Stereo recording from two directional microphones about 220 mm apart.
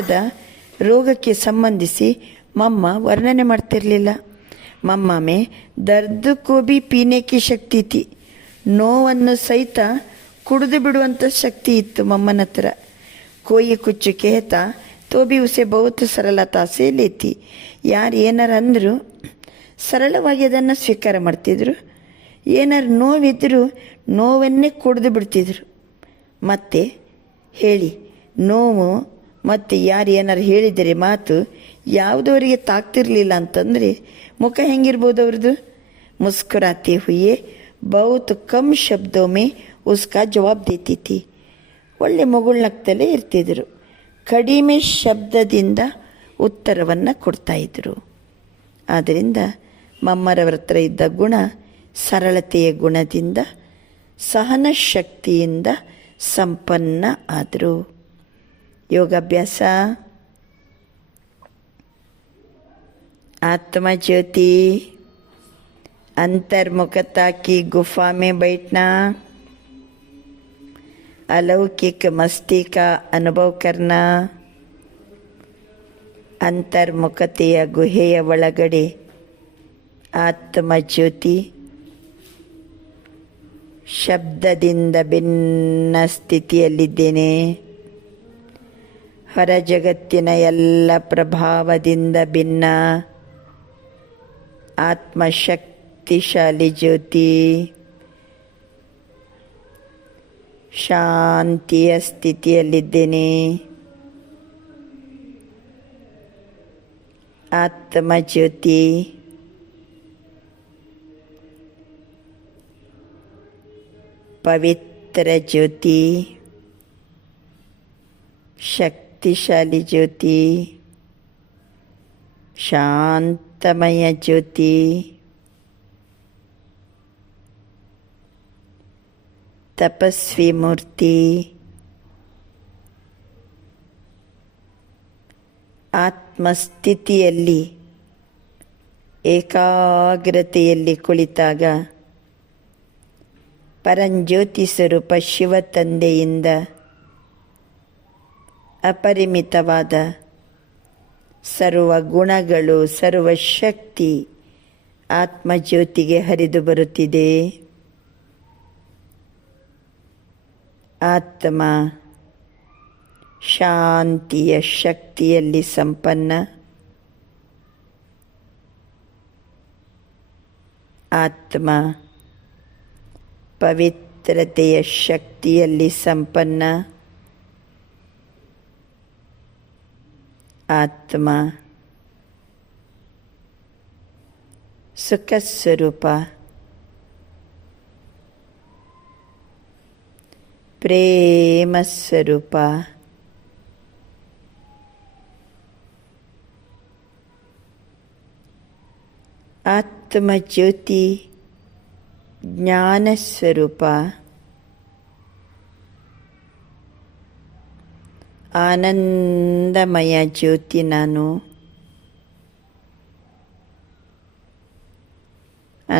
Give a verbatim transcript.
ರೋಗಕ್ಕೆ ಸಂಬಂಧಿಸಿ मम्मा वर्णने ಮಾಡ್ತಿರಲಿಲ್ಲ. मम्मा में दर्द को भी पीने की शक्ति थी. ನೋವನ್ನು ಸಹಿತ ಕುಡಿದು ಬಿಡುವಂತ ಶಕ್ತಿ ಇತ್ತು ಮಮ್ಮನ ಹತ್ರ. कोई कुछ कहता तो भी उसे बहुत सरलता से लेती. ಯಾರು ಏನಾರು ಅಂದ್ರು ಸರಳವಾಗಿ ಅದನ್ನು ಸ್ವೀಕಾರ ಮಾಡ್ತಿದ್ರು. ಏನಾರು ನೋವಿದ್ರು ನೋವನ್ನೇ ಕುಡಿದು ಬಿಡ್ತಿದ್ರು. ಮತ್ತೆ ಹೇಳಿ, ನೋವು ಮತ್ತು ಯಾರು ಏನಾರು ಹೇಳಿದರೆ ಮಾತು ಯಾವುದವರಿಗೆ ತಾಕ್ತಿರ್ಲಿಲ್ಲ ಅಂತಂದರೆ ಮುಖ ಹೆಂಗಿರ್ಬೋದು ಅವ್ರದ್ದು? ಮುಸ್ಕುರಾತೆ ಹುಯೇ ಬಹುತ್ ಕಮ್ ಶಬ್ದೋ ಮೇ ಉಸ್ಕಾ ಜವಾಬ್ ದೇತಿ ಥಿ. ಒಳ್ಳೆ ಮಗುಳ್ನಗ್ತಲೇ ಇರ್ತಿದ್ರು. ಕಡಿಮೆ ಶಬ್ದದಿಂದ ಉತ್ತರವನ್ನು ಕೊಡ್ತಾಯಿದ್ರು. ಆದ್ದರಿಂದ ಮಮ್ಮರವರ ಹತ್ರ ಇದ್ದ ಗುಣ ಸರಳತೆಯ ಗುಣದಿಂದ ಸಹನ ಶಕ್ತಿಯಿಂದ ಸಂಪನ್ನ ಆದರು. ಯೋಗಾಭ್ಯಾಸ. आत्मज्योति अंतर्मुखता की गुफा में बैठना, अलौकिक मस्ती का अनुभव करना. ಅಂತರ್ಮುಖತೆಯ ಗುಹೆಯ ಒಳಗಡೆ ಆತ್ಮಜ್ಯೋತಿ ಶಬ್ದದಿಂದ ಭಿನ್ನ ಸ್ಥಿತಿಯಲ್ಲಿದ್ದೇನೆ. ಹೊರ ಜಗತ್ತಿನ ಎಲ್ಲ ಪ್ರಭಾವದಿಂದ ಭಿನ್ನ ಆತ್ಮಶಕ್ತಿಶಾಲಿ ಜ್ಯೋತಿ, ಶಾಂತಿಯ ಸ್ಥಿತಿಯಲ್ಲಿದ್ದೇನೆ. ಆತ್ಮಜ್ಯೋತಿ ಪವಿತ್ರ ಜ್ಯೋತಿ, ಶಕ್ತಿಶಾಲಿ ಜ್ಯೋತಿ, ಶಾಂತಮಯ ಜ್ಯೋತಿ, ತಪಸ್ವಿ ಮೂರ್ತಿ. ಆತ್ಮಸ್ಥಿತಿಯಲ್ಲಿ ಏಕಾಗ್ರತೆಯಲ್ಲಿ ಕುಳಿತಾಗ ಪರಂಜ್ಯೋತಿ ಸ್ವರೂಪ ಶಿವ ತಂದೆಯಿಂದ ಅಪರಿಮಿತವಾದ ಸರ್ವ ಗುಣಗಳು, ಸರ್ವ ಶಕ್ತಿ ಆತ್ಮಜ್ಯೋತಿಗೆ ಹರಿದು ಬರುತ್ತಿದೆ. ಆತ್ಮ ಶಾಂತಿಯ ಶಕ್ತಿಯಲ್ಲಿ ಸಂಪನ್ನ. ಆತ್ಮ ಪವಿತ್ರತೆಯ ಶಕ್ತಿಯಲ್ಲಿ ಸಂಪನ್ನ. ಆತ್ಮ ಸುಖ ಸ್ವರೂಪ, ಪ್ರೇಮ ಸ್ವರೂಪ, ಆತ್ಮಜ್ಯೋತಿ ಜ್ಞಾನ ಸ್ವರೂಪ, ಆನಂದಮಯ ಜ್ಯೋತಿ. ನಾನು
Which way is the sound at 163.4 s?
35° right (ahead or behind).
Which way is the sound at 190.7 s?
35° right (ahead or behind).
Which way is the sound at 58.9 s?
40° right (ahead or behind).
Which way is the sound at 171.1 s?
40° right (ahead or behind).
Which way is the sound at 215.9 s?
35° right (ahead or behind).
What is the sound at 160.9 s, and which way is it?
Speech, 40° right (ahead or behind).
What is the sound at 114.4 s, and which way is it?
Speech, 40° right (ahead or behind).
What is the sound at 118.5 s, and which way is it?
Speech, 35° right (ahead or behind).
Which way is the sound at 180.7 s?
40° right (ahead or behind).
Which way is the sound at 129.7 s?
40° right (ahead or behind).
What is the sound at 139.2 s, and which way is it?
A woman's voice, 35° right (ahead or behind).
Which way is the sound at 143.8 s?
40° right (ahead or behind).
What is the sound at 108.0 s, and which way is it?
Speech, 35° right (ahead or behind).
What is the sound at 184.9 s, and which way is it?
A man's voice, 35° right (ahead or behind).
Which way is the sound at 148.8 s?
40° right (ahead or behind).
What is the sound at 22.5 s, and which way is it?
A woman's voice, 45° right (ahead or behind).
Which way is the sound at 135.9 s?
40° right (ahead or behind).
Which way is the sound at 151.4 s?
40° right (ahead or behind).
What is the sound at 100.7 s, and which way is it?
Mantra, 35° right (ahead or behind).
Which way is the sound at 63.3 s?
45° right (ahead or behind).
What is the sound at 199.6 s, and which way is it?
Speech, 35° right (ahead or behind).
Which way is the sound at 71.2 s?
40° right (ahead or behind).